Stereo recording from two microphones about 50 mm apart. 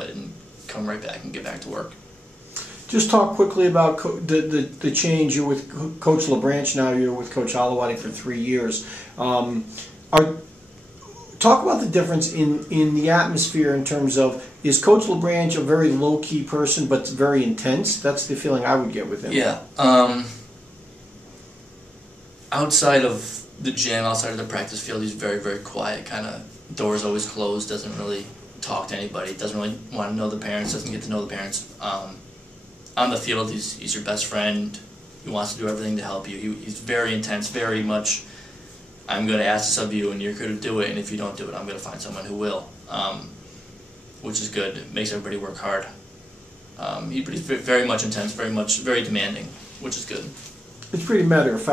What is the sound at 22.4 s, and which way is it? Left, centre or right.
Speech, centre.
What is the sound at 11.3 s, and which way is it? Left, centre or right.
Speech, right.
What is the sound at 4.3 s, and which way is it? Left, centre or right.
Speech, right.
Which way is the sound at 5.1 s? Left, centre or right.
Right.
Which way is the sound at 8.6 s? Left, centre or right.
Right.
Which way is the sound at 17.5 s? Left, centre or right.
Right.